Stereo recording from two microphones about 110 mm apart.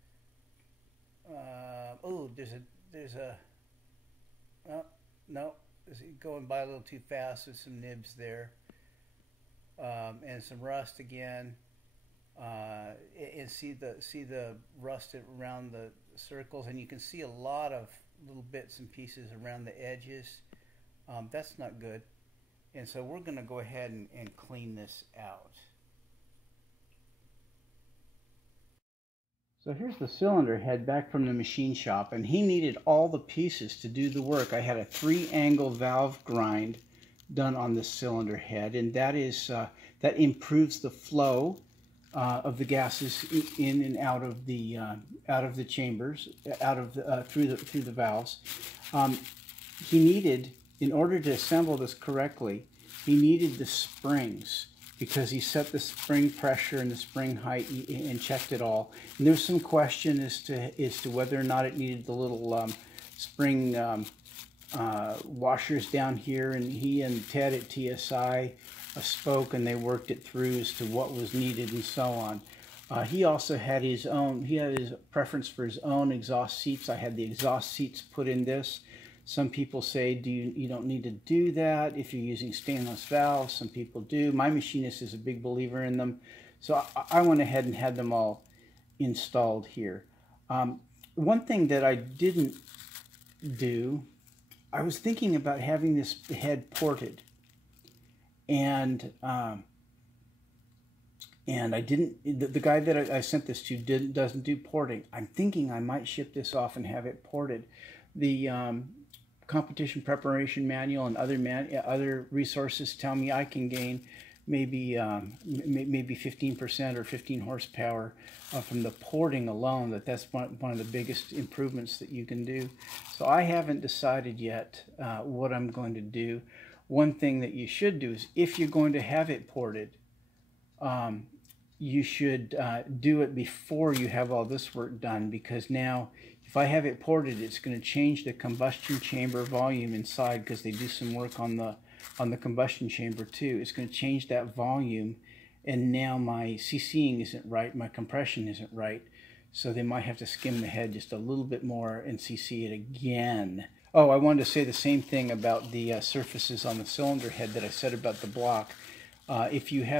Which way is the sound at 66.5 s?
25° right (ahead or behind).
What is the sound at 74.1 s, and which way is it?
Speech, 20° right (ahead or behind).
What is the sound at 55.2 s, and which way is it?
Speech, 15° right (ahead or behind).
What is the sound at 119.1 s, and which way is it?
Speech, 10° right (ahead or behind).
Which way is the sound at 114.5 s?
15° right (ahead or behind).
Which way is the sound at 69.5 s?
20° right (ahead or behind).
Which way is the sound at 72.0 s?
20° right (ahead or behind).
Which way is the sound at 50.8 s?
10° right (ahead or behind).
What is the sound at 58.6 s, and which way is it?
Speech, 10° right (ahead or behind).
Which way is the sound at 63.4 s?
15° right (ahead or behind).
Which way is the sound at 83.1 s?
10° right (ahead or behind).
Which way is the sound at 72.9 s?
30° right (ahead or behind).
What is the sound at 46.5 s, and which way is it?
Speech, 15° right (ahead or behind).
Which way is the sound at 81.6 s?
15° right (ahead or behind).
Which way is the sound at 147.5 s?
5° right (ahead or behind).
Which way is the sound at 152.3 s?
20° right (ahead or behind).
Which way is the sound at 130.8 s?
15° right (ahead or behind).